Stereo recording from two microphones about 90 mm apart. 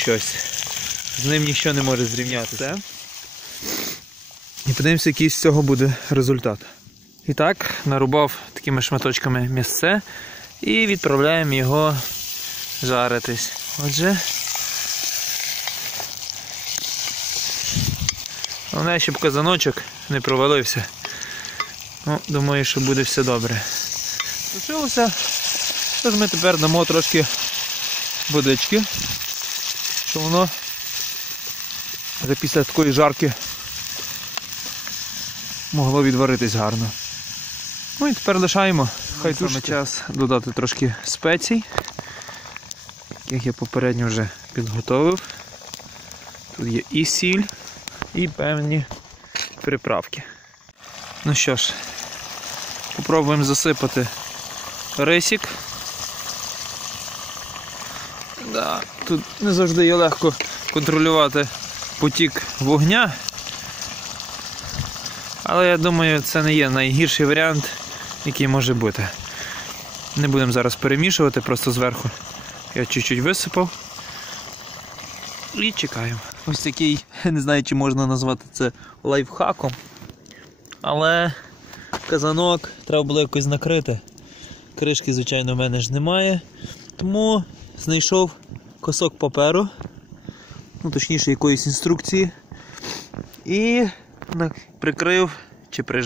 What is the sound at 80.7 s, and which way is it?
Speech, 10° right (ahead or behind).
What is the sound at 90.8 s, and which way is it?
Speech, 25° left (ahead or behind).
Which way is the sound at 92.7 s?
15° left (ahead or behind).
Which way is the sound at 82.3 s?
70° left (ahead or behind).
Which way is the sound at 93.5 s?
15° left (ahead or behind).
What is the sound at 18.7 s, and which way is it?
Speech, 15° left (ahead or behind).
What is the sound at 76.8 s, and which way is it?
Speech, 10° left (ahead or behind).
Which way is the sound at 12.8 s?
5° left (ahead or behind).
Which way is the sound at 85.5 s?
90° left.